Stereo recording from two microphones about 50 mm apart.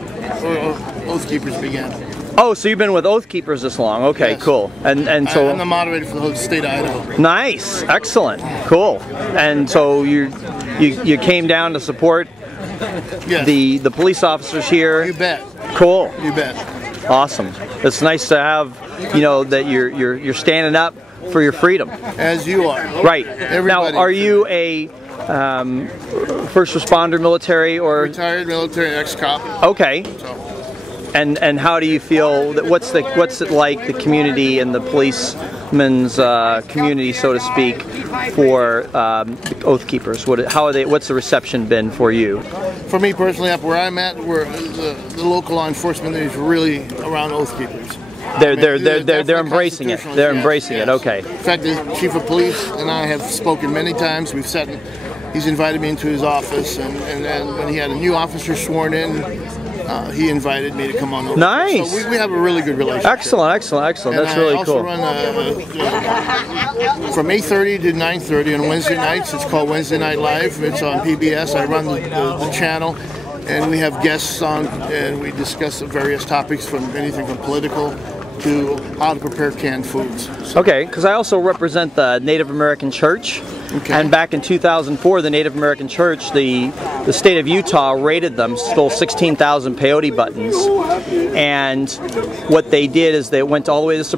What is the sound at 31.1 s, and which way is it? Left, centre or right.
A man's voice, centre.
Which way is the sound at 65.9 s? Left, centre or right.
Left.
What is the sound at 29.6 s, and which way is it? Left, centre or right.
Speech, centre.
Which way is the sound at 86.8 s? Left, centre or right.
Centre.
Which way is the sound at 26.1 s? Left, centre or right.
Centre.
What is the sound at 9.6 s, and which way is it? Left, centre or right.
Speech, centre.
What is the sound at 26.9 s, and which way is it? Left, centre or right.
Speech, right.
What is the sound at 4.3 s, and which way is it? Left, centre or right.
A man's voice, centre.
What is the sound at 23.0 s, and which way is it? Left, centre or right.
Speech, right.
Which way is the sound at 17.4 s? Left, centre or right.
Centre.